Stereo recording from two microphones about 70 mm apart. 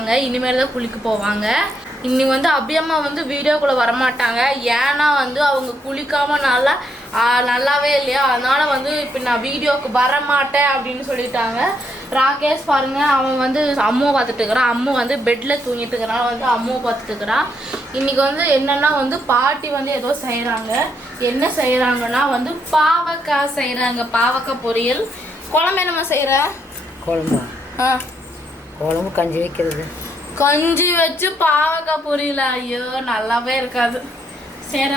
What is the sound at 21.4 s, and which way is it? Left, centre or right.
A woman's voice, right.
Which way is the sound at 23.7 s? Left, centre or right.
Centre.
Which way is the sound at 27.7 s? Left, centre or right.
Left.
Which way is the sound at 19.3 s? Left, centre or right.
Right.